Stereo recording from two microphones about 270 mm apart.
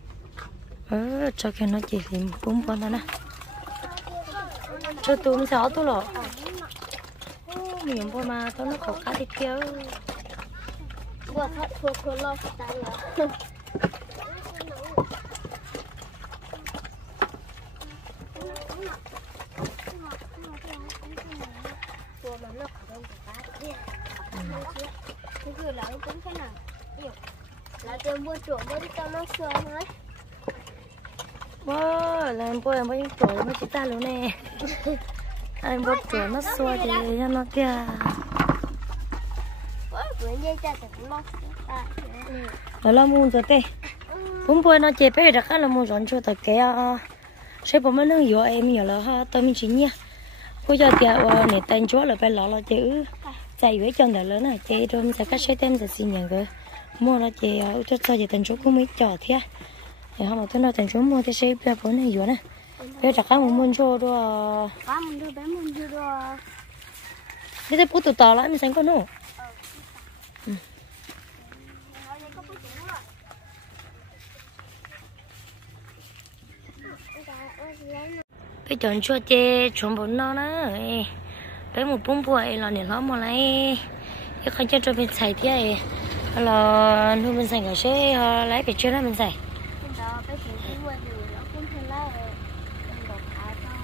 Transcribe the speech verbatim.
ờ cho cái nó chỉ tìm cũng con đó nè cho tôi sáu tôi lọ miệng bò mà tôi nó khó cá thì kéo bò thắt thua thua lo tay rồi cứ lấy cũng thế nào là tiền mua chuột mới cho nó sườn thôi wow là em bôi em bôi những chuột mới chỉ ta luôn nè em bôi chuột nó xua thì cho nó kia đó là mua rồi tê cũng bôi nó chế bé được là mua rón cho tất cả sẽ bỏ mấy nước dừa em nhiều là ha tôi mình chỉ nha bây giờ thì này tên chúa là phải lọ là chữ chạy với chân đã lớn này chế rồi sẽ cắt sẽ tem sẽ xin nhận cái mua nó chế ở cho cho tên chúa cũng mới trò thế thì không mà tôi nói tên chúa mua thì sẽ bé bốn này dừa nè bây giờ các mình mua cho đó thế thì bút tụt tỏ lại mình xem con nữa cái chọn chua chê chọn bốn nó đó bé một bún bùi là để nó mà lấy cái khăn chân cho mình xài thế này là nuôi mình xài cả sẽ lấy cái chân đó mình xài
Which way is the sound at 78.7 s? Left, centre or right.
Centre.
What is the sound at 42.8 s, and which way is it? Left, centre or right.
Speech, left.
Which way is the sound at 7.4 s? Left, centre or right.
Centre.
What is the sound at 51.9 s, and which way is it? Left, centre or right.
Speech, left.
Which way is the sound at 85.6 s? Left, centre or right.
Left.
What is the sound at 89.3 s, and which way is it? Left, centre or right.
Vehicle, left.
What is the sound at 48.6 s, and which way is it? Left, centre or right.
Speech, left.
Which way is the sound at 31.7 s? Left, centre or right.
Centre.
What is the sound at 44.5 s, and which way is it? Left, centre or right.
Speech, centre.